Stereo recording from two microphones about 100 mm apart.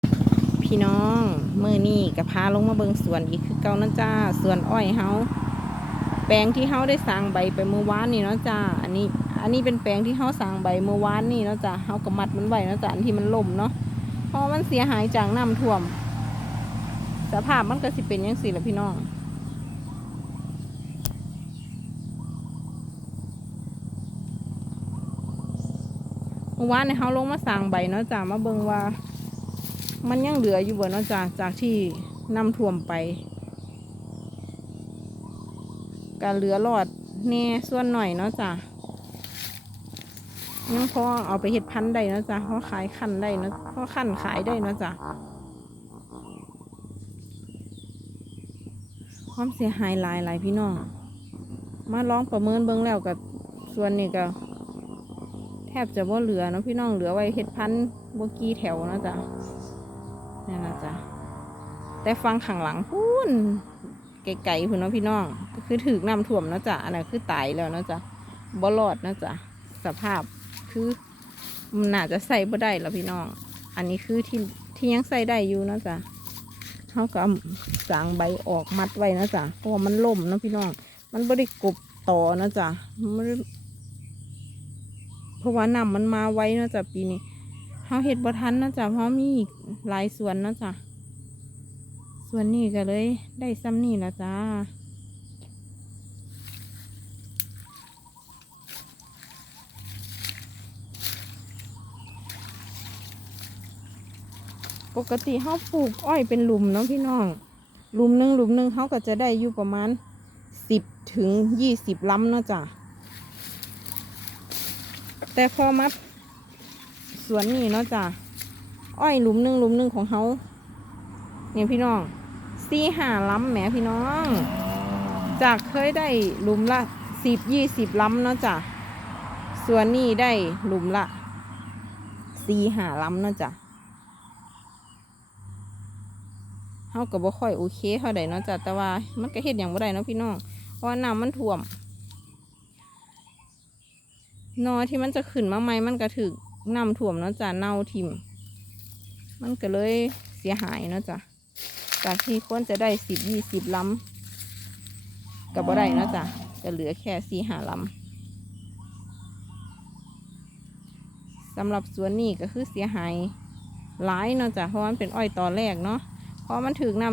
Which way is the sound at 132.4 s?
15° right (ahead or behind).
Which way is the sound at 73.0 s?
15° right (ahead or behind).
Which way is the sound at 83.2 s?
25° right (ahead or behind).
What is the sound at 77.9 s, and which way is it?
Speech, 65° right (ahead or behind).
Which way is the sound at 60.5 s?
10° right (ahead or behind).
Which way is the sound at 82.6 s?
45° right (ahead or behind).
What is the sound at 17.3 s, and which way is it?
Speech, 10° left (ahead or behind).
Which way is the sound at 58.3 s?
15° right (ahead or behind).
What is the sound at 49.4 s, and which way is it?
Speech, 15° right (ahead or behind).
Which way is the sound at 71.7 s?
15° right (ahead or behind).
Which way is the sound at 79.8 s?
35° right (ahead or behind).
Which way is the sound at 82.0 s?
50° right (ahead or behind).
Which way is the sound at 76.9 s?
35° right (ahead or behind).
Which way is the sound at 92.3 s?
5° right (ahead or behind).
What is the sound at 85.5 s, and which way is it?
Speech, centre (ahead or behind).